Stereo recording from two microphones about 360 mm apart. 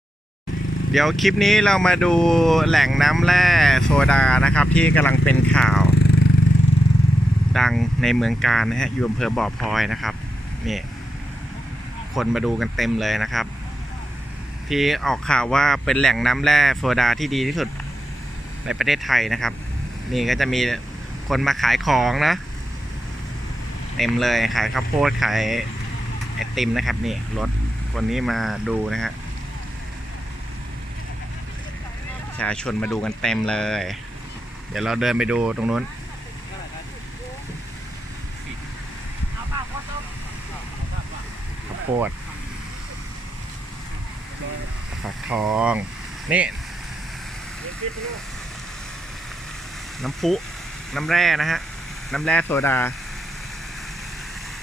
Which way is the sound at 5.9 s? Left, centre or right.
Left.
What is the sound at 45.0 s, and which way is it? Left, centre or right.
Speech, centre.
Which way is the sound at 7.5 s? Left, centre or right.
Centre.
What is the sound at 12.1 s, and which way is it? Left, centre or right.
Speech, centre.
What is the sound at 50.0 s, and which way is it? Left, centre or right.
Speech, centre.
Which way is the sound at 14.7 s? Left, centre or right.
Centre.